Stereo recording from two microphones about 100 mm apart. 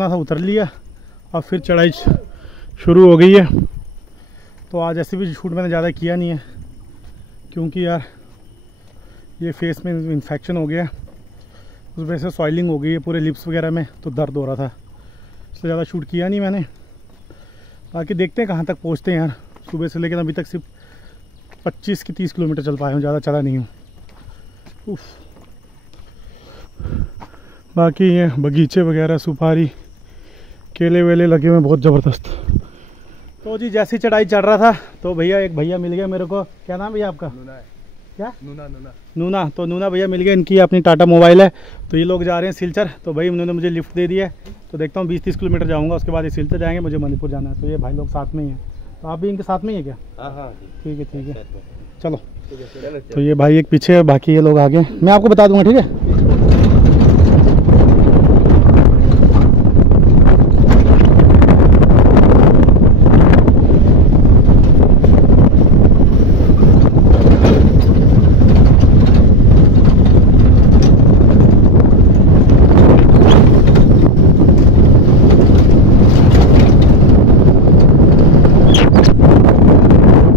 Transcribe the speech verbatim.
था उतर लिया, अब फिर चढ़ाई शुरू हो गई है। तो आज ऐसे भी शूट मैंने ज़्यादा किया नहीं है क्योंकि यार ये फेस में इन्फेक्शन हो गया, उस वजह से सॉइलिंग हो गई है पूरे लिप्स वगैरह में, तो दर्द हो रहा था, इसलिए ज़्यादा शूट किया नहीं मैंने। बाकी देखते हैं कहाँ तक पहुँचते हैं यार। सुबह से लेकर अभी तक सिर्फ पच्चीस की तीस किलोमीटर चल पाया हूँ, ज़्यादा चला नहीं हूँ। उफ। बाकी ये बगीचे वगैरह, सुपारी, केले वेले लगे हुए बहुत ज़बरदस्त। तो जी जैसी चढ़ाई चढ़ रहा था तो भैया एक भैया मिल गया मेरे को। क्या नाम भैया आपका? नूना है। क्या? नूना नूना नूना तो नूना भैया मिल गया, इनकी अपनी टाटा मोबाइल है। तो ये लोग जा रहे हैं सिलचर, तो भाई उन्होंने मुझे लिफ्ट दे दिया है। तो देखता हूँ बीस तीस किलोमीटर जाऊँगा, उसके बाद ये सिलचर जाएंगे, मुझे मणिपुर जाना है। तो ये भाई लोग साथ में ही हैं। तो आप भी इनके साथ में ही है क्या? हाँ हाँ ठीक है ठीक है चलो। तो ये भाई एक पीछे है, बाकी ये लोग आगे, मैं आपको बता दूंगा ठीक है।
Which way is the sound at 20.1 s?
30° left (ahead or behind).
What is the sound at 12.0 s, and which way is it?
Speech, 30° left (ahead or behind).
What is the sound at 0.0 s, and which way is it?
Speech, 35° left (ahead or behind).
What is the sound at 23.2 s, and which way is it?
Speech, 25° left (ahead or behind).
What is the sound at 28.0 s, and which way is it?
Speech, 5° right (ahead or behind).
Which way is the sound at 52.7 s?
5° right (ahead or behind).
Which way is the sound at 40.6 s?
20° left (ahead or behind).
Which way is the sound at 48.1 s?
15° left (ahead or behind).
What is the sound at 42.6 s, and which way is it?
Speech, 10° left (ahead or behind).